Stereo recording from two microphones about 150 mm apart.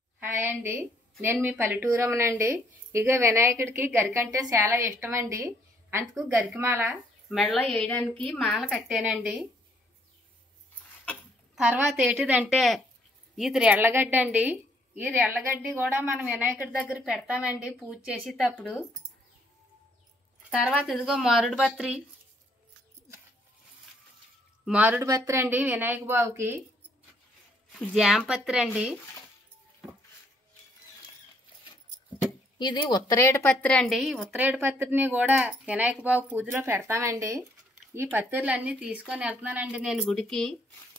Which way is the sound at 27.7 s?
5° right (ahead or behind).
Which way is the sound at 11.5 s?
5° right (ahead or behind).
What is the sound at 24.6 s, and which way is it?
Speech, 10° right (ahead or behind).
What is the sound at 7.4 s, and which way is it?
A woman's voice, 10° left (ahead or behind).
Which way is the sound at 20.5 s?
5° right (ahead or behind).